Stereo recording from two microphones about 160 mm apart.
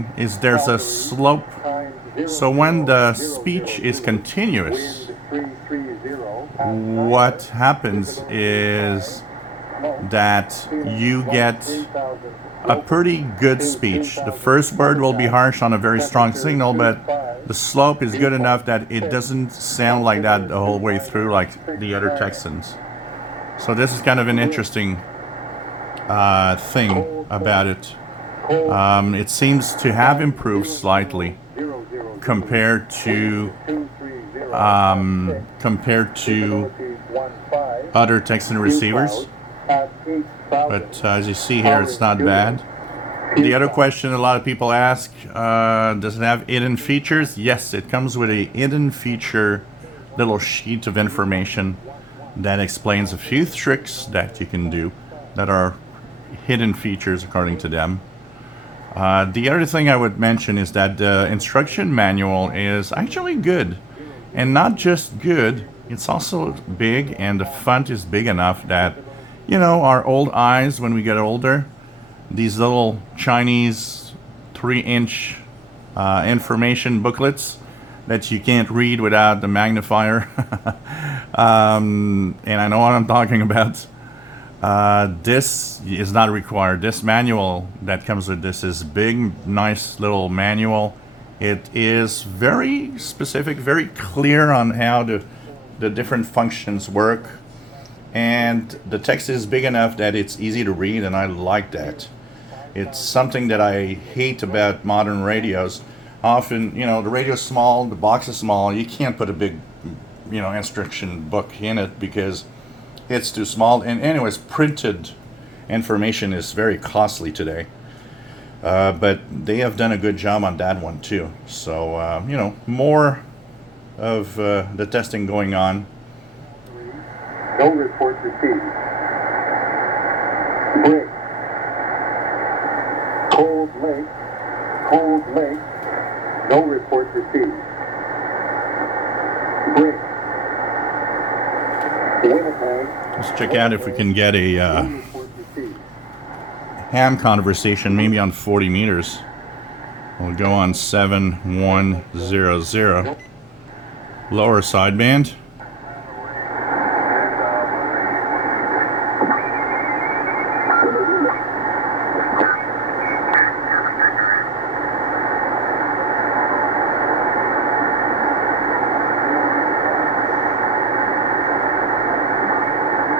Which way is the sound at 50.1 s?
15° right (ahead or behind).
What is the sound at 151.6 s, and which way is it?
Speech, 45° right (ahead or behind).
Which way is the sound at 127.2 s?
45° right (ahead or behind).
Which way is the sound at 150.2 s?
40° right (ahead or behind).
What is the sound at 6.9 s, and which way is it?
Speech, 20° right (ahead or behind).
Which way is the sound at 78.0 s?
20° right (ahead or behind).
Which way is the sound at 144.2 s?
50° right (ahead or behind).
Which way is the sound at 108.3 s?
5° right (ahead or behind).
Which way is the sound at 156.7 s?
35° right (ahead or behind).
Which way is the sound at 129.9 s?
45° right (ahead or behind).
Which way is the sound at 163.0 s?
40° right (ahead or behind).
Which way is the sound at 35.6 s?
30° right (ahead or behind).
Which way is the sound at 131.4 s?
45° right (ahead or behind).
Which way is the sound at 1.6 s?
35° right (ahead or behind).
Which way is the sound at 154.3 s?
35° right (ahead or behind).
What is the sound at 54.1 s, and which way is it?
Speech, 25° right (ahead or behind).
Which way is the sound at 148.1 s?
30° right (ahead or behind).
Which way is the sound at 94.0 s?
15° left (ahead or behind).